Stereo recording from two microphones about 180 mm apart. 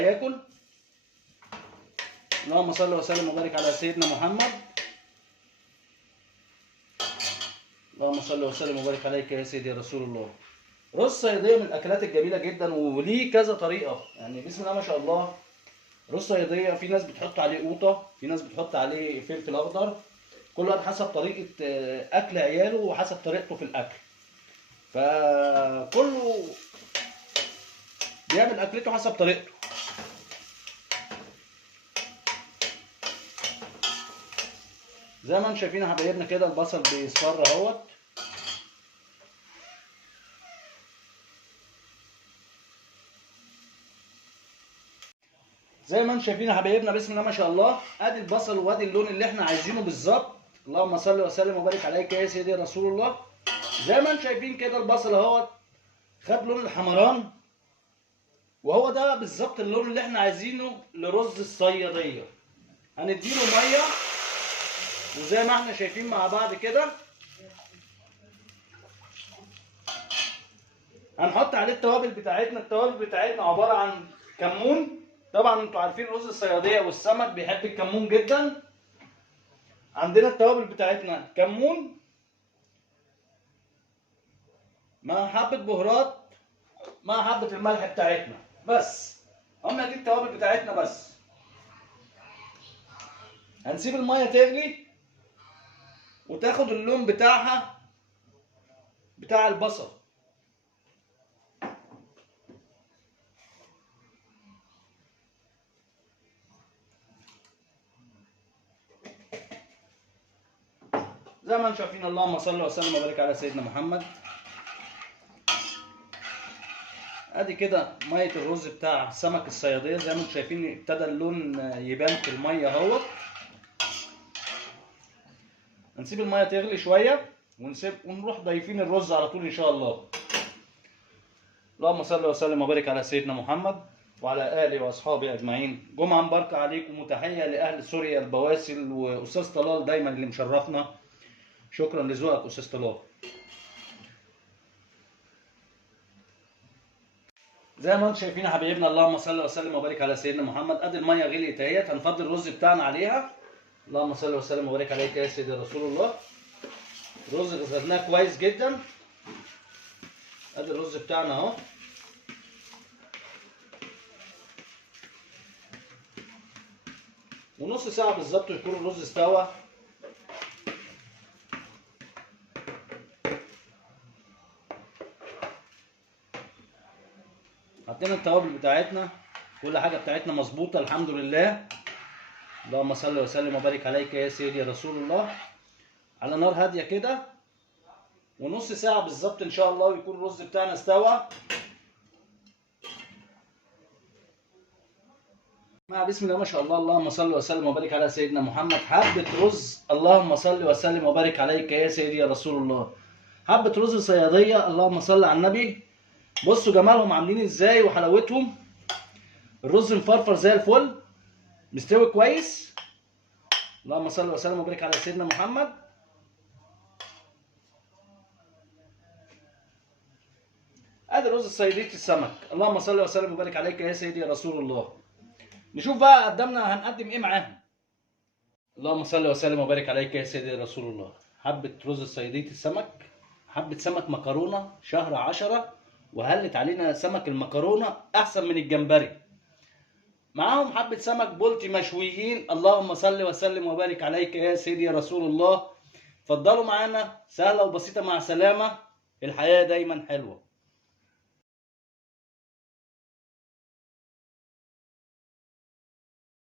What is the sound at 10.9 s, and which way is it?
A man's voice, 35° right (ahead or behind).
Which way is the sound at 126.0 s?
60° right (ahead or behind).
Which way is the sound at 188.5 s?
55° right (ahead or behind).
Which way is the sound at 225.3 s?
40° right (ahead or behind).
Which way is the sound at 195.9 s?
50° right (ahead or behind).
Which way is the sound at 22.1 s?
45° right (ahead or behind).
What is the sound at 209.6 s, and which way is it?
Speech, 45° right (ahead or behind).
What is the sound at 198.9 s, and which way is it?
Speech, 50° right (ahead or behind).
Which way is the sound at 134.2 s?
25° right (ahead or behind).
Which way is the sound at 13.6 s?
Centre (ahead or behind).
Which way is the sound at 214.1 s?
50° right (ahead or behind).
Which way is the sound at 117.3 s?
60° right (ahead or behind).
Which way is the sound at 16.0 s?
40° right (ahead or behind).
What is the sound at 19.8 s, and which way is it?
Speech, 25° right (ahead or behind).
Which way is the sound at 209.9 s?
50° right (ahead or behind).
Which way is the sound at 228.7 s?
30° left (ahead or behind).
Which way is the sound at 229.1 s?
45° left (ahead or behind).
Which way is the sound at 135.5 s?
50° right (ahead or behind).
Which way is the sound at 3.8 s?
60° right (ahead or behind).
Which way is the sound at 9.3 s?
55° right (ahead or behind).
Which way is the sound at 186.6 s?
55° right (ahead or behind).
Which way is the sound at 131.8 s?
5° right (ahead or behind).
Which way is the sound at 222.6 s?
60° right (ahead or behind).